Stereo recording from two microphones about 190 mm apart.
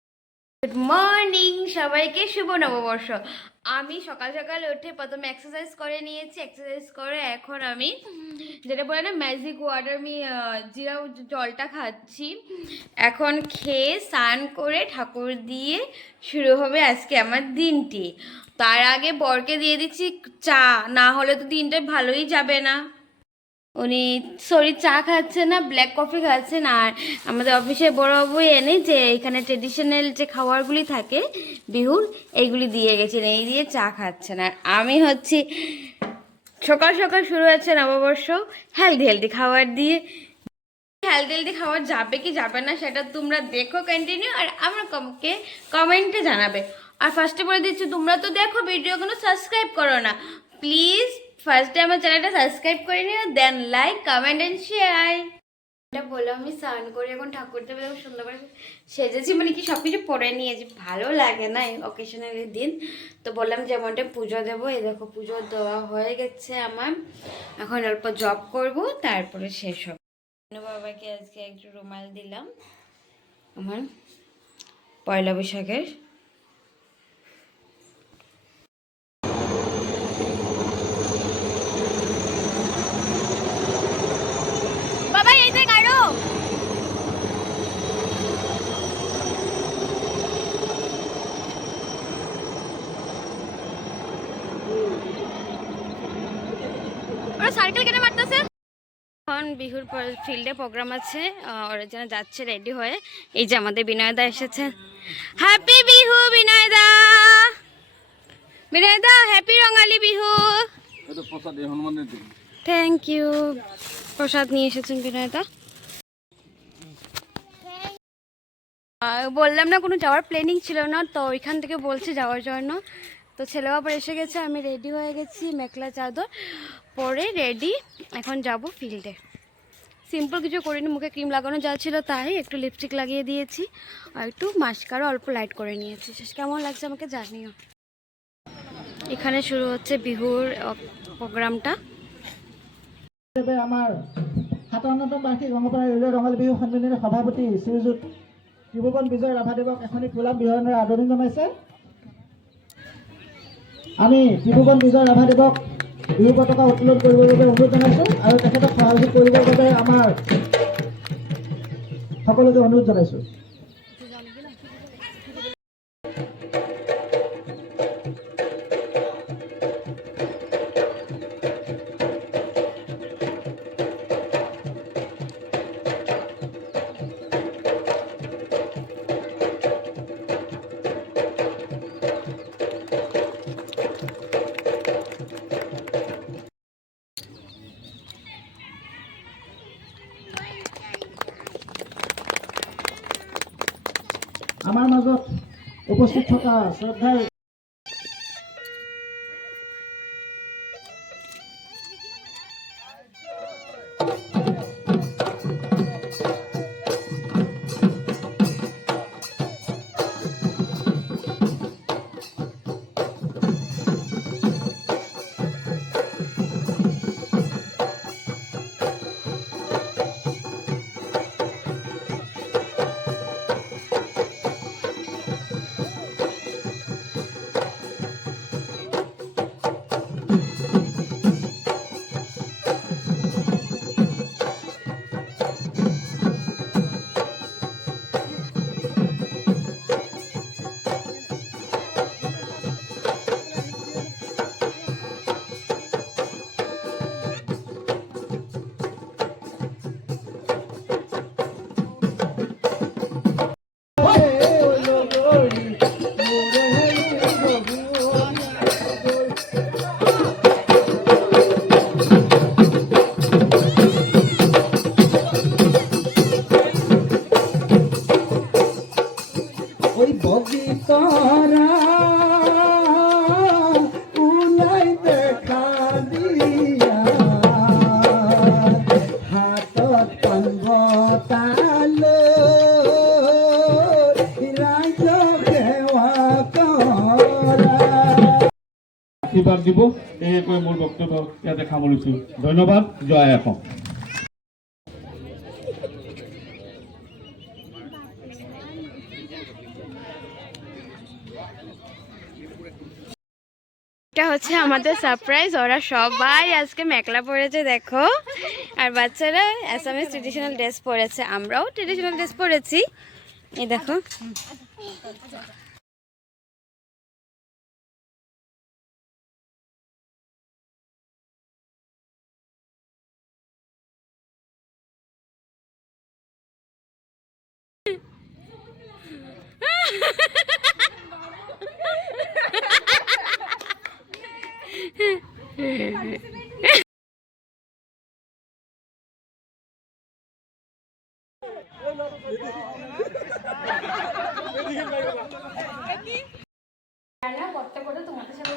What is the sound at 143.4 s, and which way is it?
Speech, 50° left (ahead or behind).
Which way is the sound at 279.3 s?
50° left (ahead or behind).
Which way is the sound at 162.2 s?
55° left (ahead or behind).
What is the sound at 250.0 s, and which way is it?
Music, 10° left (ahead or behind).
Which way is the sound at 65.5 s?
20° left (ahead or behind).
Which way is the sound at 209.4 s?
5° left (ahead or behind).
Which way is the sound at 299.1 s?
55° right (ahead or behind).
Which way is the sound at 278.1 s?
55° left (ahead or behind).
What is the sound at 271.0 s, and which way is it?
Music, 45° left (ahead or behind).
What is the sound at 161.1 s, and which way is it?
Music, 60° right (ahead or behind).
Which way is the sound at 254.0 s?
40° left (ahead or behind).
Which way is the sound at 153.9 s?
55° left (ahead or behind).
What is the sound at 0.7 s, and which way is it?
A child's voice, 5° right (ahead or behind).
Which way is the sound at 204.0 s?
5° right (ahead or behind).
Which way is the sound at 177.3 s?
50° left (ahead or behind).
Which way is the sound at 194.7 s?
55° left (ahead or behind).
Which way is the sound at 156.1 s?
60° left (ahead or behind).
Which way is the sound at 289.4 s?
55° left (ahead or behind).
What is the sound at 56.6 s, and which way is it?
A woman's voice, centre (ahead or behind).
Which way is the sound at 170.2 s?
55° left (ahead or behind).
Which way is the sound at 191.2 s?
15° right (ahead or behind).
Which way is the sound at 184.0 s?
40° right (ahead or behind).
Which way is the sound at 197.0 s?
20° left (ahead or behind).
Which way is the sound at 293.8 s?
45° left (ahead or behind).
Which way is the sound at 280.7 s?
55° left (ahead or behind).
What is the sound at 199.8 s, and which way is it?
Wind instrument, 35° right (ahead or behind).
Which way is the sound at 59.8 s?
5° left (ahead or behind).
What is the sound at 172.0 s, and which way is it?
Music, 55° left (ahead or behind).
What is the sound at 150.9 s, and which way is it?
Speech, 30° left (ahead or behind).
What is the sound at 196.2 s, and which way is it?
Speech, 35° left (ahead or behind).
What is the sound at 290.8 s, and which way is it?
Speech, 55° left (ahead or behind).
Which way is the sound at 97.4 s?
5° left (ahead or behind).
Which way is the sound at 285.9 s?
55° left (ahead or behind).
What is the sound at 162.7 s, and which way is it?
Speech, 60° left (ahead or behind).